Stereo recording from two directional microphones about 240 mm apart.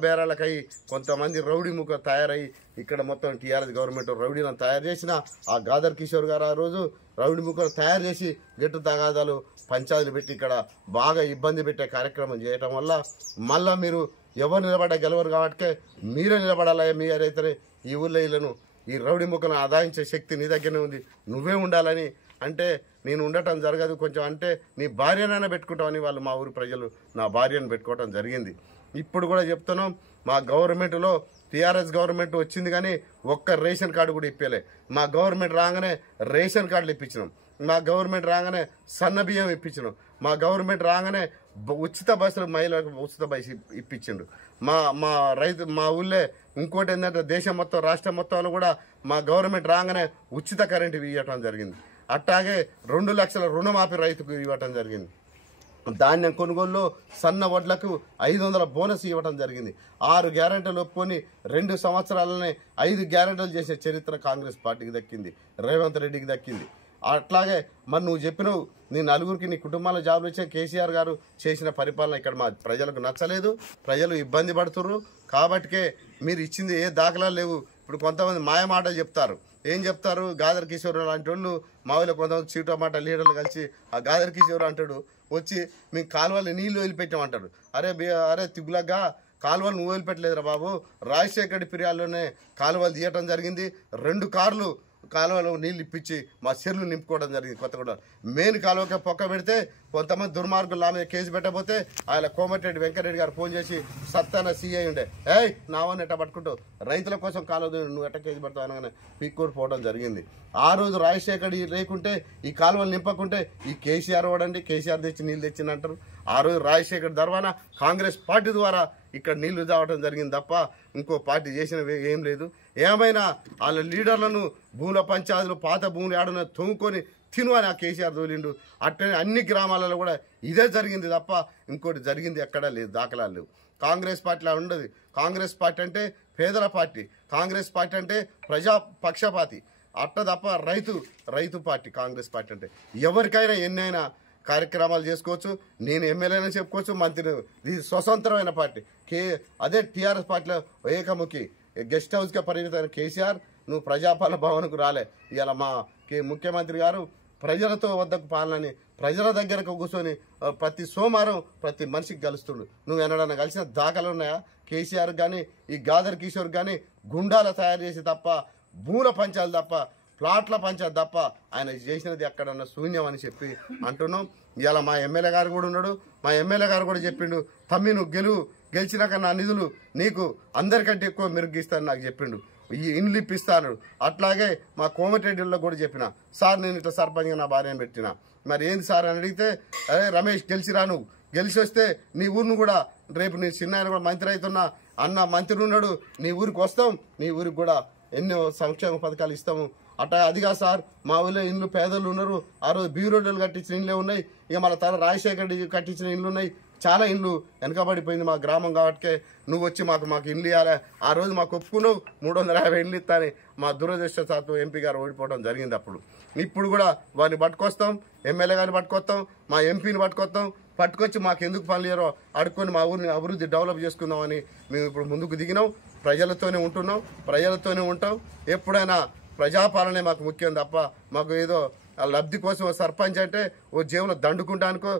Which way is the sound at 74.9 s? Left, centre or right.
Right.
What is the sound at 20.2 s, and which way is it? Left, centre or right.
A man's voice, right.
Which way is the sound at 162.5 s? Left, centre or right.
Right.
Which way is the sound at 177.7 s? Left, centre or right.
Centre.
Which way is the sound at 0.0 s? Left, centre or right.
Centre.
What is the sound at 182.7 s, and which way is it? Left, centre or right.
A man's voice, centre.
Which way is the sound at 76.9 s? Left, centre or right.
Right.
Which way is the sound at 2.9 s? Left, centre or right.
Right.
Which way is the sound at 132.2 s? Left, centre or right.
Centre.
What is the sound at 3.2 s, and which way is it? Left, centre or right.
A man's voice, centre.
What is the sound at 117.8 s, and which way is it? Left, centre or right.
A man's voice, centre.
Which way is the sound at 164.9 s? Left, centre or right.
Right.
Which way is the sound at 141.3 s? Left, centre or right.
Centre.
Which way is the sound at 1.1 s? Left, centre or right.
Right.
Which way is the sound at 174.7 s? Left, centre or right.
Right.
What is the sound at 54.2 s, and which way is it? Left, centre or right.
A man's voice, right.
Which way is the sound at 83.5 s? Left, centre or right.
Centre.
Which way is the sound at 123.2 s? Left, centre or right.
Right.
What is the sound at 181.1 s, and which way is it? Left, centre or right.
A man's voice, right.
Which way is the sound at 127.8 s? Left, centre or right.
Centre.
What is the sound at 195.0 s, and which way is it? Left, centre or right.
A man's voice, right.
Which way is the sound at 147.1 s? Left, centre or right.
Right.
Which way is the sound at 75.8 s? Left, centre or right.
Centre.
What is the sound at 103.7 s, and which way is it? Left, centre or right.
A man's voice, right.